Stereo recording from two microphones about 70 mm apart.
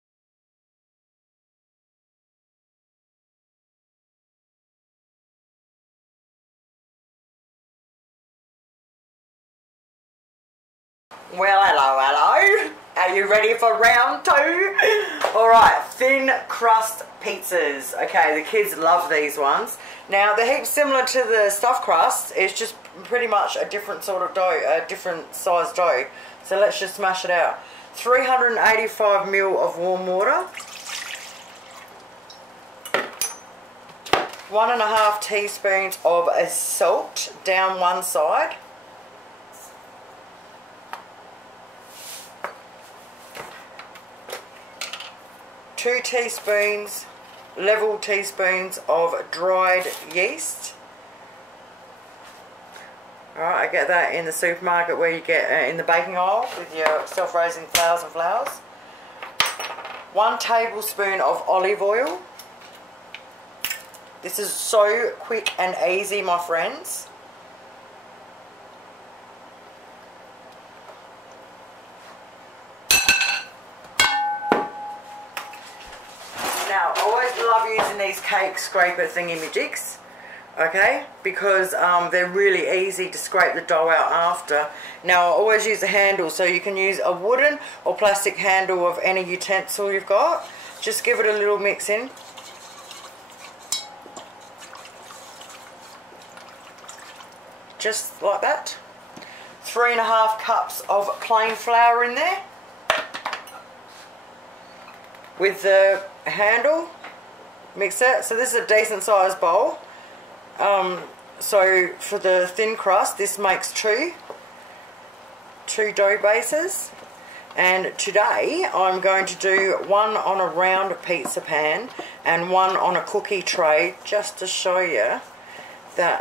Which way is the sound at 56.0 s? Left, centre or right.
Centre.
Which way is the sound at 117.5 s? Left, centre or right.
Right.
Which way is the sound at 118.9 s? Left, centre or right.
Right.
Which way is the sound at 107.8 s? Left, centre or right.
Right.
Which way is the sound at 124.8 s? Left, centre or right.
Right.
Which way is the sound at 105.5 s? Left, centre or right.
Right.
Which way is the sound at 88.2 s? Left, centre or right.
Right.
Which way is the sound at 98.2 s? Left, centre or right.
Right.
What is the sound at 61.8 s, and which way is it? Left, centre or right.
Speech, right.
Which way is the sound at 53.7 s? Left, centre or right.
Right.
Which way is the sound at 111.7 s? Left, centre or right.
Right.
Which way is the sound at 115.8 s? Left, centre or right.
Right.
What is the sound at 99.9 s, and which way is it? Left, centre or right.
Speech, centre.